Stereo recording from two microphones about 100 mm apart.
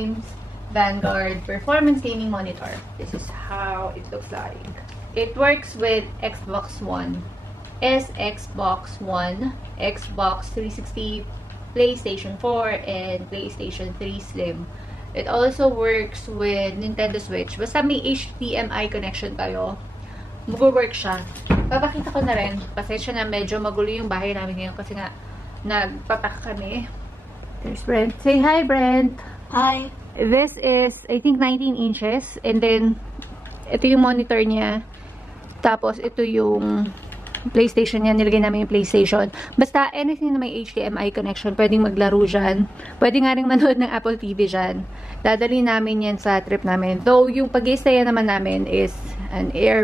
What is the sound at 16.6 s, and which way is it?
A woman's voice, 10° right (ahead or behind).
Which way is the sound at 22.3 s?
10° right (ahead or behind).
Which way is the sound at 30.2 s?
20° right (ahead or behind).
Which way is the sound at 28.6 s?
10° left (ahead or behind).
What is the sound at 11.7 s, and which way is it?
A woman's voice, 5° right (ahead or behind).